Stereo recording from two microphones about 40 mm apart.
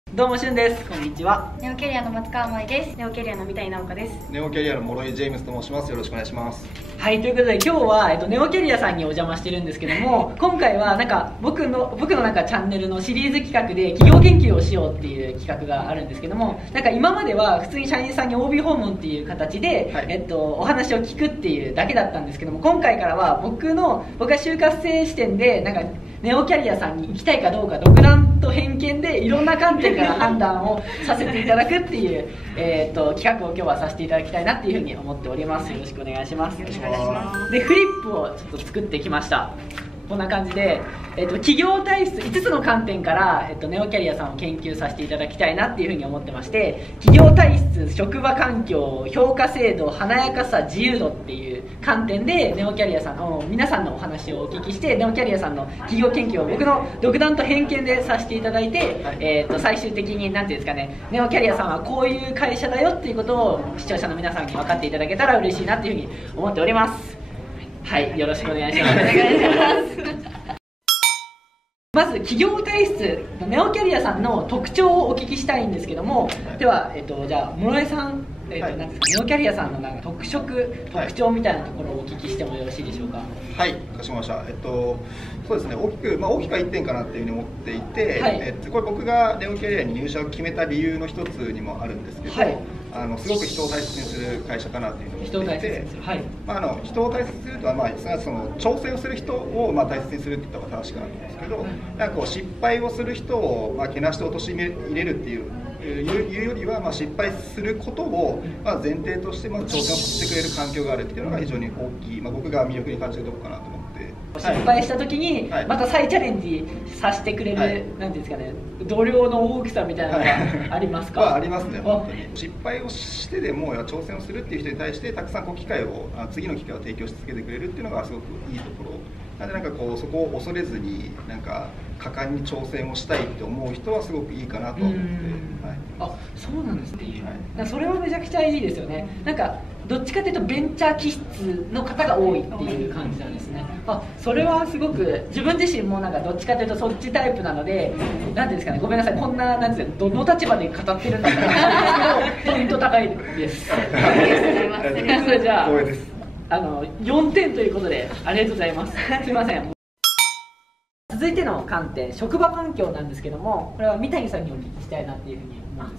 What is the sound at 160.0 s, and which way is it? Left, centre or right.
Clang, centre.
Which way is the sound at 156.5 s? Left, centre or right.
Centre.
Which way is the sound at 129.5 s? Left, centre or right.
Centre.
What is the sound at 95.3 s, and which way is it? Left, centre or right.
A woman's voice, centre.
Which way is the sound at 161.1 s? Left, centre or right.
Centre.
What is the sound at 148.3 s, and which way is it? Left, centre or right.
A man's voice, centre.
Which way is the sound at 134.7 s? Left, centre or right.
Centre.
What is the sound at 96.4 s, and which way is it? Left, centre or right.
A man's voice, centre.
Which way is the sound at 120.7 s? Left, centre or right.
Centre.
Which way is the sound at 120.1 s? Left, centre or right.
Centre.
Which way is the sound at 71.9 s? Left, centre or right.
Centre.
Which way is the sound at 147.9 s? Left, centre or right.
Centre.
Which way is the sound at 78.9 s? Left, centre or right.
Centre.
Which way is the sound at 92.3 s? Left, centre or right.
Centre.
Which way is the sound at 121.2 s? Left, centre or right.
Centre.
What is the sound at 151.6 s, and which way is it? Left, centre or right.
A man's voice, centre.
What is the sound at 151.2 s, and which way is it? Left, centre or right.
Speech, centre.